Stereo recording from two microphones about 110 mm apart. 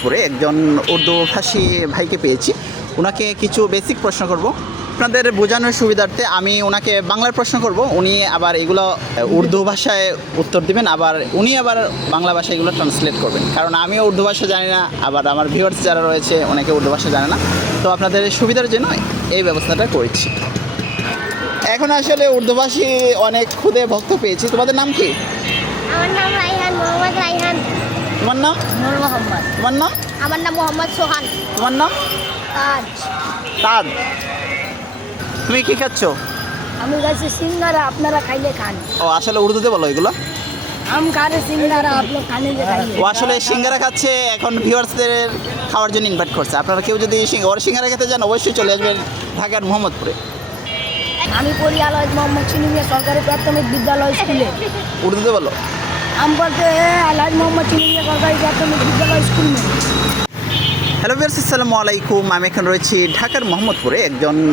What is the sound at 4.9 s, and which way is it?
Speech, 20° right (ahead or behind).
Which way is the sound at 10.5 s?
50° right (ahead or behind).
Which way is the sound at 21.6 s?
35° right (ahead or behind).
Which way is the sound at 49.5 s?
55° right (ahead or behind).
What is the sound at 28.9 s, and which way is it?
Speech, 10° right (ahead or behind).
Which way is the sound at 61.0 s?
30° right (ahead or behind).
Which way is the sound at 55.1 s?
45° right (ahead or behind).